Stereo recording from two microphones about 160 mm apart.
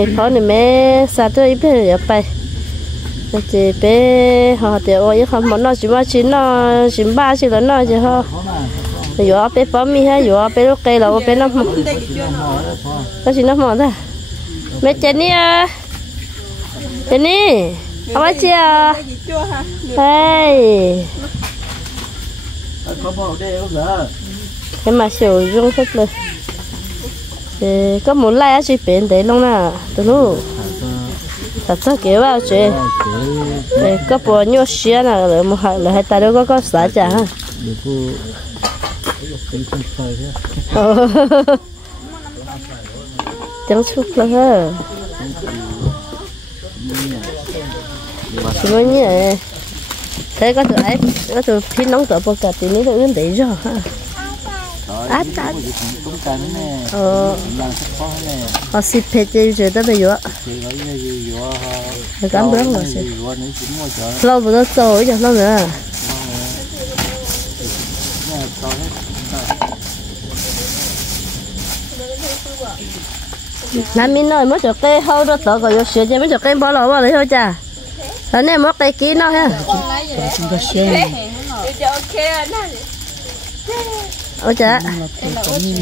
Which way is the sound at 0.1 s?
10° right (ahead or behind).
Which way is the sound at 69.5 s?
15° left (ahead or behind).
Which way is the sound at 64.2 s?
10° left (ahead or behind).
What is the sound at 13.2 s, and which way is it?
Speech, centre (ahead or behind).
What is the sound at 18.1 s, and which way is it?
Speech, 10° right (ahead or behind).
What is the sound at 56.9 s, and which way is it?
Speech, 10° left (ahead or behind).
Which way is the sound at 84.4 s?
15° left (ahead or behind).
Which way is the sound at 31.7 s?
5° left (ahead or behind).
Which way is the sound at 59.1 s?
15° left (ahead or behind).